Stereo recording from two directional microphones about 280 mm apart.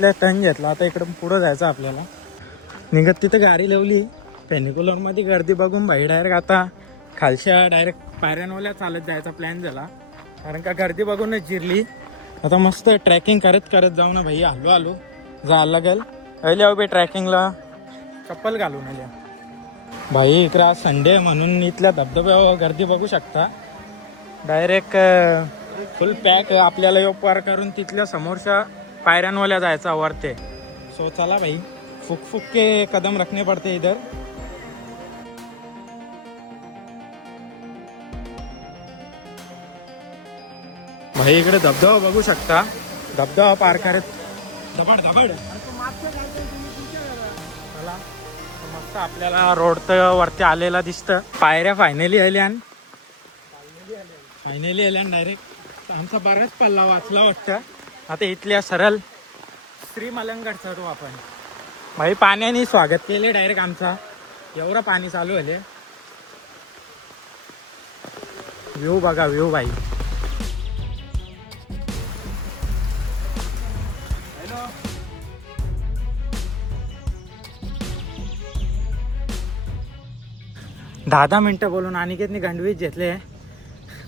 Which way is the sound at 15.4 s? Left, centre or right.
Centre.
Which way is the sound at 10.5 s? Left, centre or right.
Centre.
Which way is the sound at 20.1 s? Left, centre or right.
Centre.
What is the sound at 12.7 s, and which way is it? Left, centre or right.
A man's voice, left.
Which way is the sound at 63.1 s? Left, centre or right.
Centre.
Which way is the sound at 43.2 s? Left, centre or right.
Centre.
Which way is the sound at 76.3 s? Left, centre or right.
Centre.